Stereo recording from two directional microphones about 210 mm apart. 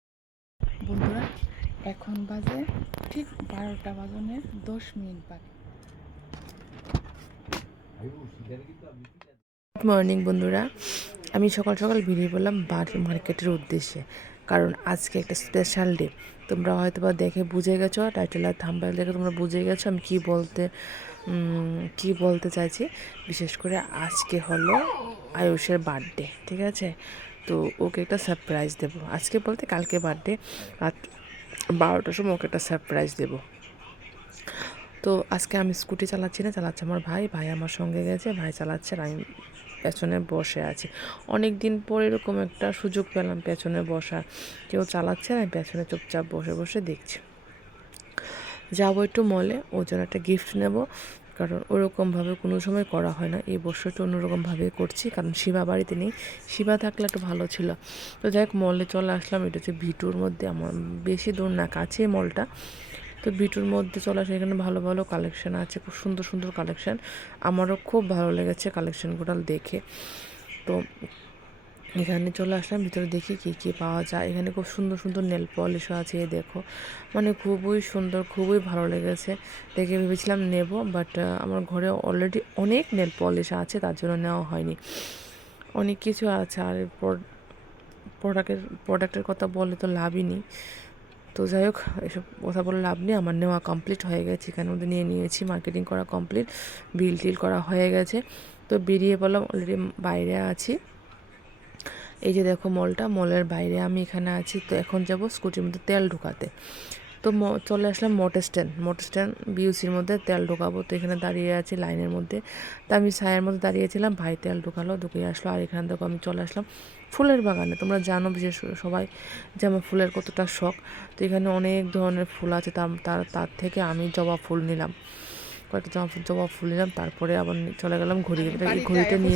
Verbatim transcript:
বন্ধুরা এখন বাজে ঠিক বারোটা বাজনের দশ মিনিট বাকি। গুড মর্নিং বন্ধুরা, আমি সকাল সকাল বেরিয়ে পড়লাম বাড়ি মার্কেটের উদ্দেশ্যে, কারণ আজকে একটা স্পেশাল ডে। তোমরা হয়তো বা দেখে বুঝে গেছো, টাইটেল আর থাম্বনেল দেখে তোমরা বুঝে গেছো আমি কি বলতে কি বলতে চাইছি। বিশেষ করে আজকে হলো আয়ুষের বার্থডে, ঠিক আছে? তো ওকে একটা সারপ্রাইজ দেবো। আজকে বলতে কালকে বার্থডে, রাত বারোটার সময় ওকে একটা সারপ্রাইজ দেবো। তো আজকে আমি স্কুটি চালাচ্ছি না, চালাচ্ছে আমার ভাই। ভাই আমার সঙ্গে গেছে, ভাই চালাচ্ছে আর আমি পেছনে বসে আছি। অনেক দিন পর এরকম একটা সুযোগ পেলাম পেছনে বসার, কেউ চালাচ্ছে না, আমি পেছনে চুপচাপ বসে বসে দেখছি। যাবো একটু মলে, ওর জন্য একটা গিফট নেব, কারণ ওরকমভাবে কোনো সময় করা হয় না। এই বছরটা অন্যরকমভাবে করছি, কারণ শিবা বাড়িতে নেই, শিবা থাকলে একটু ভালো ছিল। তো যাই হোক, মলে চলে আসলাম। এটা হচ্ছে ভিটুর মধ্যে, আমার বেশি দূর না, কাছেই মলটা। তো ভিটুর মধ্যে চলে আসে, এখানে ভালো ভালো কালেকশান আছে, খুব সুন্দর সুন্দর কালেকশান। আমারও খুব ভালো লেগেছে কালেকশানগুলো দেখে। তো এখানে চলে আসলাম, ভিতরে দেখি কী কী পাওয়া যায়। এখানে খুব সুন্দর সুন্দর নেল পলিশও আছে, দেখো, মানে খুবই সুন্দর, খুবই ভালো লেগেছে দেখে। ভেবেছিলাম নেব, বাট আমার ঘরে অলরেডি অনেক নেল পলিশ আছে, তার জন্য নেওয়া হয়নি। অনেক কিছু আছে, আর প্রোডাক্টের প্রোডাক্টের কথা বলে তো লাভই নেই। তো যাই হোক, এসব কথা বলে লাভ নেই। আমার নেওয়া কমপ্লিট হয়ে গেছে, এখানে মধ্যে নিয়ে নিয়েছি, মার্কেটিং করা কমপ্লিট, বিল টিল করা হয়ে গেছে। তো বেরিয়ে পড়লাম, অলরেডি বাইরে আছি। এই যে দেখো মলটা, মলের বাইরে আমি এখানে আছি। তো এখন যাব স্কুটির মধ্যে তেল ঢোকাতে। তো চলে আসলাম মোটর স্ট্যান্ড, মোটর স্ট্যান্ড বিউসির মধ্যে তেল ঢোকাবো। তো এখানে দাঁড়িয়ে আছি লাইনের মধ্যে। তা আমি ছায়ের মধ্যে দাঁড়িয়েছিলাম, ভাই তেল ঢোকালো, ঢুকিয়ে আসলো। আর এখানে দেখো আমি চলে আসলাম ফুলের বাগানে। তোমরা জানো বিশেষ করে সবাই যে আমার ফুলের কতটা শখ। তো এখানে অনেক ধরনের ফুল আছে, তার তার থেকে আমি জবা ফুল নিলাম, কয়েকটা জবা জবা ফুল নিলাম। তারপরে আবার চলে গেলাম ঘড়ি, এই ঘড়িটা নিয়ে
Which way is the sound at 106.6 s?
5° right (ahead or behind).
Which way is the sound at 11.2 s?
15° right (ahead or behind).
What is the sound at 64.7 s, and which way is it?
Speech, 10° right (ahead or behind).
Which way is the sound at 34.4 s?
10° right (ahead or behind).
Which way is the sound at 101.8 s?
10° right (ahead or behind).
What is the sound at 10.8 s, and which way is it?
Speech, 5° right (ahead or behind).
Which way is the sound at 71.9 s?
10° right (ahead or behind).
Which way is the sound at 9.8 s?
15° right (ahead or behind).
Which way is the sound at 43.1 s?
10° right (ahead or behind).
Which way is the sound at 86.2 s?
10° right (ahead or behind).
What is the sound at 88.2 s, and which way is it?
Speech, 10° right (ahead or behind).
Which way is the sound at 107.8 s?
10° right (ahead or behind).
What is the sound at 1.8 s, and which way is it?
A woman's voice, 15° left (ahead or behind).